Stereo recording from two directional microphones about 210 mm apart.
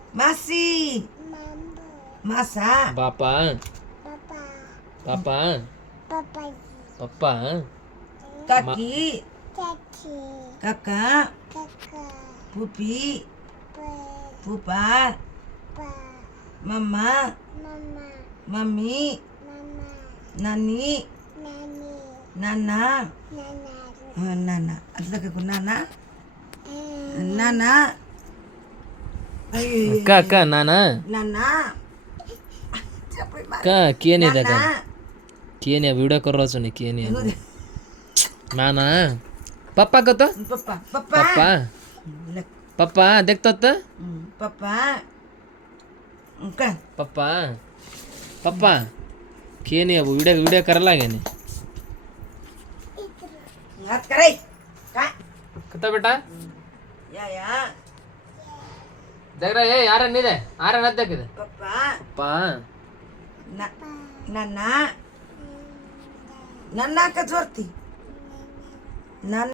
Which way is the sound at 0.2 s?
35° right (ahead or behind).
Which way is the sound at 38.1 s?
35° right (ahead or behind).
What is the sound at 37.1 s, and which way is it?
Speech, 20° right (ahead or behind).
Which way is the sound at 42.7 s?
45° right (ahead or behind).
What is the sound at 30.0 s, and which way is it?
Speech, 10° right (ahead or behind).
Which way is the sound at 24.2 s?
35° right (ahead or behind).